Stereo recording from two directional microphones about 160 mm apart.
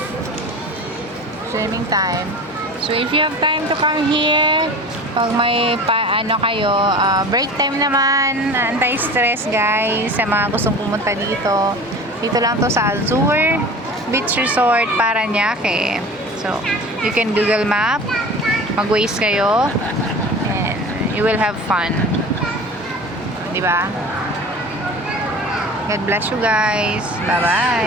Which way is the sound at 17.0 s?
5° right (ahead or behind).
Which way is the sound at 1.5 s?
20° right (ahead or behind).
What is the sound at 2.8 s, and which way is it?
Speech, 35° right (ahead or behind).